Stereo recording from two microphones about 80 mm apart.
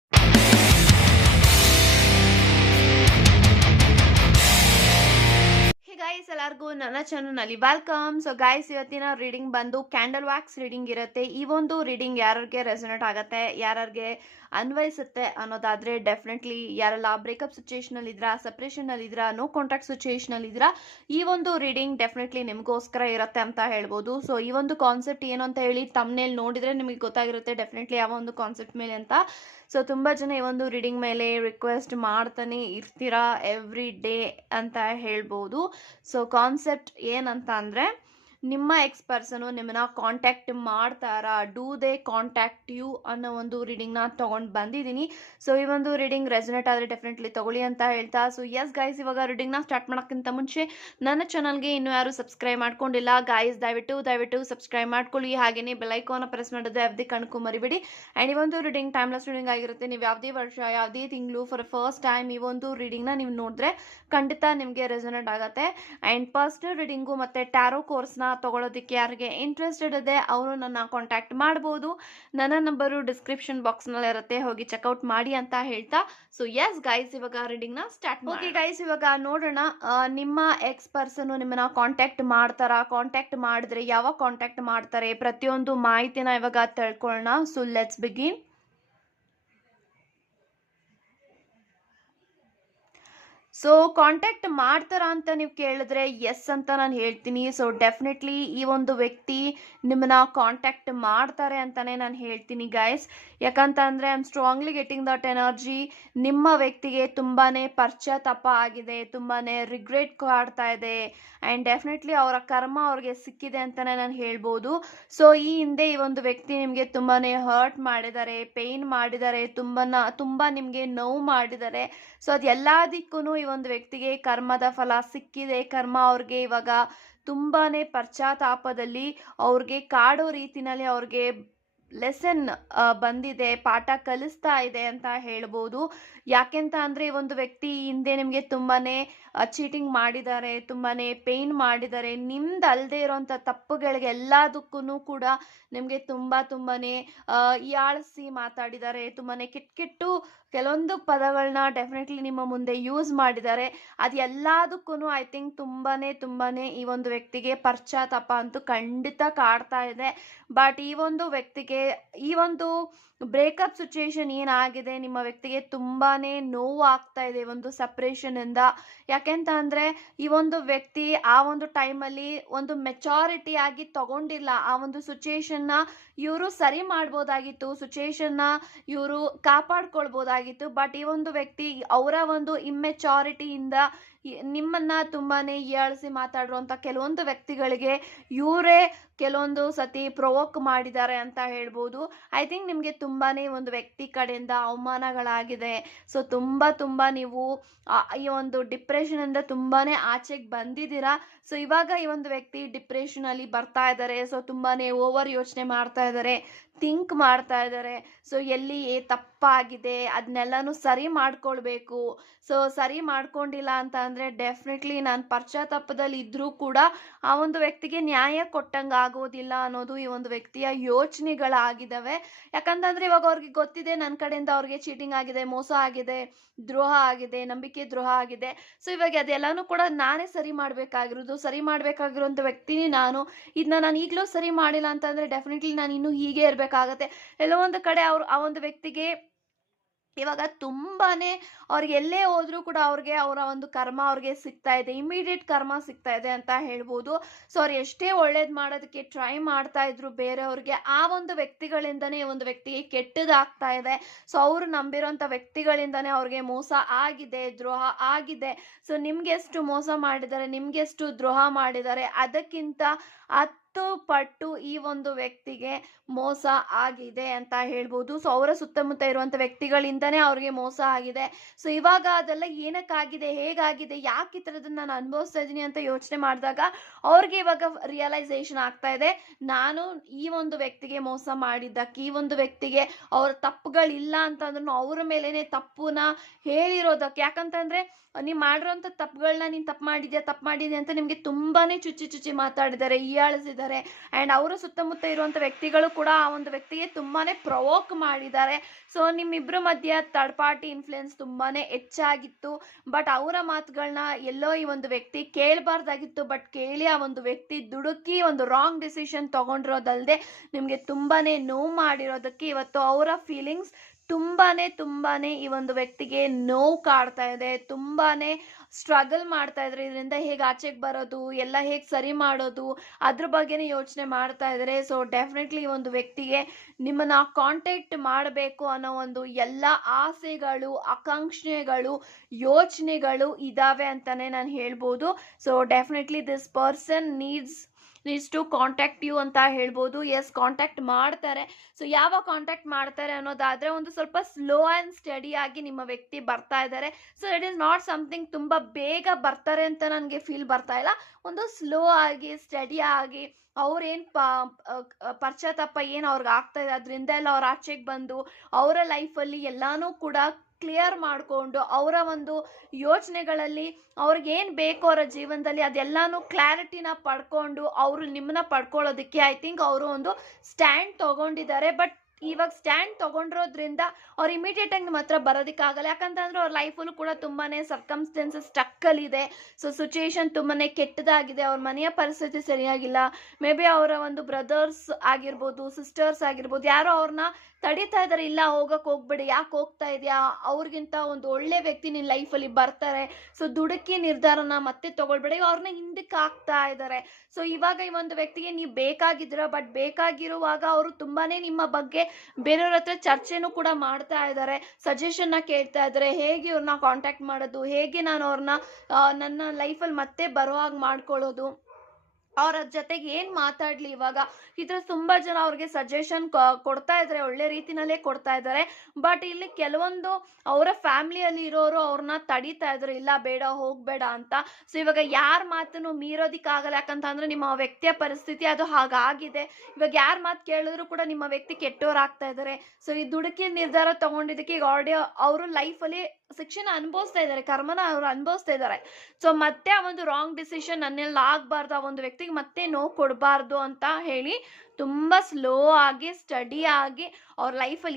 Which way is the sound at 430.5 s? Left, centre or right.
Right.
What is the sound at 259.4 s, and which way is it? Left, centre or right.
A woman's voice, right.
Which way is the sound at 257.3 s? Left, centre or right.
Right.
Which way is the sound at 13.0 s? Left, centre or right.
Right.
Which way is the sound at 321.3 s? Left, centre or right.
Right.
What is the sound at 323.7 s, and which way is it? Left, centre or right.
A woman's voice, right.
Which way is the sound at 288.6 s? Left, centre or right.
Right.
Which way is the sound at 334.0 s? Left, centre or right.
Right.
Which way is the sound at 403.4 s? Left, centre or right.
Right.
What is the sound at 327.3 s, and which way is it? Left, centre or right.
A woman's voice, right.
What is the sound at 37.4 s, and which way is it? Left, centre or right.
A woman's voice, right.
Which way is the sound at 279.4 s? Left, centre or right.
Right.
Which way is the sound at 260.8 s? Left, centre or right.
Right.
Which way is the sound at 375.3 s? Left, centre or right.
Right.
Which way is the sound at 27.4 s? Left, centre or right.
Right.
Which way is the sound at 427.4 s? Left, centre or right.
Right.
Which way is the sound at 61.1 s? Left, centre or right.
Right.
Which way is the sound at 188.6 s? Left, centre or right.
Right.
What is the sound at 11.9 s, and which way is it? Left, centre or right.
A woman's voice, right.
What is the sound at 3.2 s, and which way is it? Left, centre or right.
Music, centre.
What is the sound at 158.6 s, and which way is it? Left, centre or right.
A woman's voice, right.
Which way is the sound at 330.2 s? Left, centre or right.
Right.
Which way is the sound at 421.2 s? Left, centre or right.
Right.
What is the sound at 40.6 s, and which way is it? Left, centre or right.
A woman's voice, right.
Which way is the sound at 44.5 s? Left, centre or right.
Right.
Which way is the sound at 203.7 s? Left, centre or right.
Right.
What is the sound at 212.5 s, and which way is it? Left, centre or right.
A woman's voice, right.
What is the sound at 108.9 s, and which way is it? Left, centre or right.
Speech, right.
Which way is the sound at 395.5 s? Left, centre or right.
Right.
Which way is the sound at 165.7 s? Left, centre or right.
Right.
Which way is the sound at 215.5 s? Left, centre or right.
Right.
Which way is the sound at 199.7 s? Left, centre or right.
Right.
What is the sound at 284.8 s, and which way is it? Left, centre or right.
Speech, right.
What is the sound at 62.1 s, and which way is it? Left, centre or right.
A woman's voice, right.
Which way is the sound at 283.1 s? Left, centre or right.
Right.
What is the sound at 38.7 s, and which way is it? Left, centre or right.
A woman's voice, right.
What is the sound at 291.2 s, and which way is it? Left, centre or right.
A woman's voice, right.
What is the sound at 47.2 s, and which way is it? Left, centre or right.
A woman's voice, right.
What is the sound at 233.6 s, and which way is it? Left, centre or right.
Speech, right.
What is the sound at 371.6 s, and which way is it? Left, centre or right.
A woman's voice, right.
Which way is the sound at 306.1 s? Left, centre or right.
Right.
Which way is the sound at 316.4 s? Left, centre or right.
Right.